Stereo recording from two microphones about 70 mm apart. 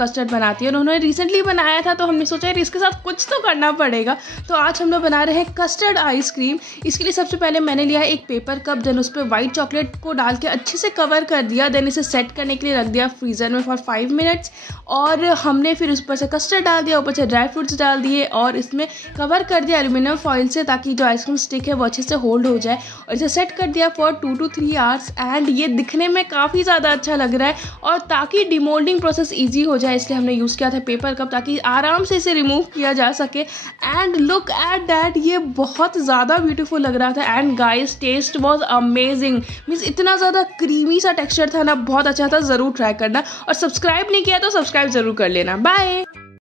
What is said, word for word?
Custard बनाती है और उन्होंने रिसेंटली बनाया था, तो हमने सोचा यार इसके साथ कुछ तो करना पड़ेगा। तो आज हम लोग बना रहे हैं कस्टर्ड आइसक्रीम। इसके लिए सबसे पहले मैंने लिया एक पेपर कप, देन उस पर वाइट चॉकलेट को डाल के अच्छे से कवर कर दिया, देन इसे सेट करने के लिए रख दिया फ्रीज़र में फॉर फाइव मिनट्स। और हमने फिर उस पर से कस्टर्ड डाल दिया, ऊपर से ड्राई फ्रूट्स डाल दिए और इसमें कवर कर दिया एल्यूमिनियम फॉइल से, ताकि जो आइसक्रीम स्टिक है वो अच्छे से होल्ड हो जाए। और इसे सेट कर दिया for to to three hours and ये दिखने में काफ़ी ज़्यादा अच्छा लग रहा है। और ताकि डिमोल्डिंग प्रोसेस ईजी हो जाए इसलिए हमने यूज़ किया था पेपर कप, ताकि आराम से इसे रिमूव किया जा सके। एंड लुक एट दैट, ये बहुत ज़्यादा ब्यूटीफुल लग रहा था। And guys test was amazing, means इतना ज़्यादा क्रीमी सा टेक्सचर था ना, बहुत अच्छा था। ज़रूर ट्राई करना और सब्सक्राइब नहीं किया तो सब्सक्राइब ज़रूर कर लेना। बाय।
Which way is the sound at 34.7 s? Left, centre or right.
Left.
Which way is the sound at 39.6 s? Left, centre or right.
Left.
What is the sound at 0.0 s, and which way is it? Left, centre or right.
A woman's voice, left.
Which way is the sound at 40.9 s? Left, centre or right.
Left.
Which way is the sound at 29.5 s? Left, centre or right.
Left.